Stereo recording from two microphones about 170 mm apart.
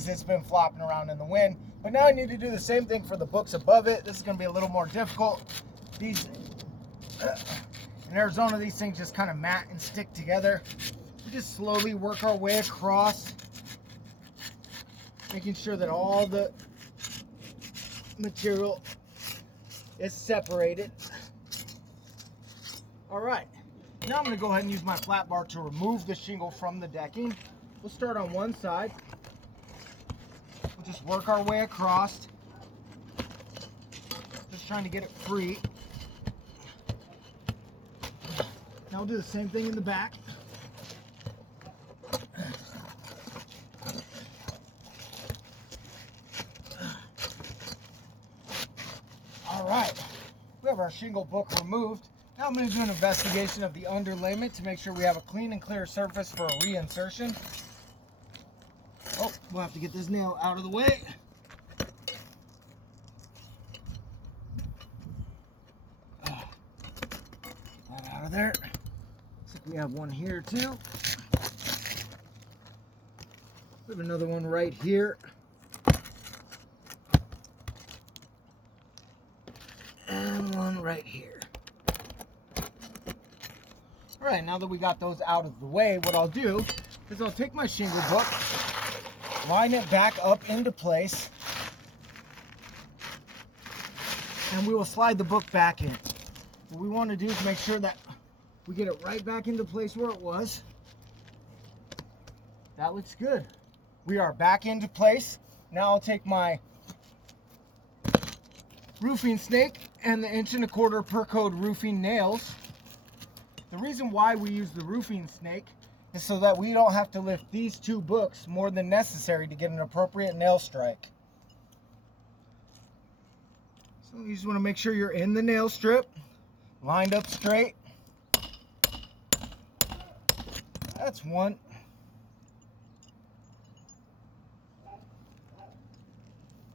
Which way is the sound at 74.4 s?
Centre (ahead or behind).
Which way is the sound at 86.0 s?
10° left (ahead or behind).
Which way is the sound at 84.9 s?
30° left (ahead or behind).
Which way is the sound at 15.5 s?
25° left (ahead or behind).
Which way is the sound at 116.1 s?
25° left (ahead or behind).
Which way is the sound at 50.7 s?
45° left (ahead or behind).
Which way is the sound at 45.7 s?
15° left (ahead or behind).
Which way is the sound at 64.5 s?
15° left (ahead or behind).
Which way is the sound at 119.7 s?
35° left (ahead or behind).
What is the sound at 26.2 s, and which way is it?
Speech, 30° left (ahead or behind).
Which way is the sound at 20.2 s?
15° left (ahead or behind).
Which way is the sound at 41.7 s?
10° left (ahead or behind).